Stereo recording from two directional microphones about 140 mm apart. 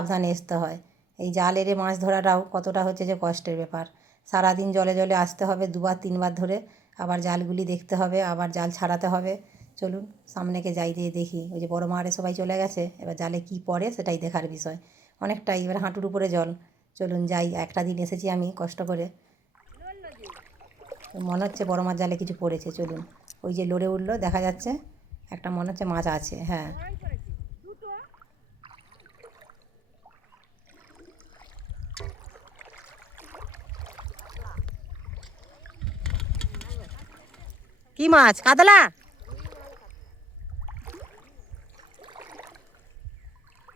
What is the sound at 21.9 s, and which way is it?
A woman's voice, 20° right (ahead or behind).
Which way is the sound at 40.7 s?
20° right (ahead or behind).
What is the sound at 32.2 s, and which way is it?
Boat, 15° right (ahead or behind).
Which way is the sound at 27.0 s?
90° right.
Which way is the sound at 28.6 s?
40° right (ahead or behind).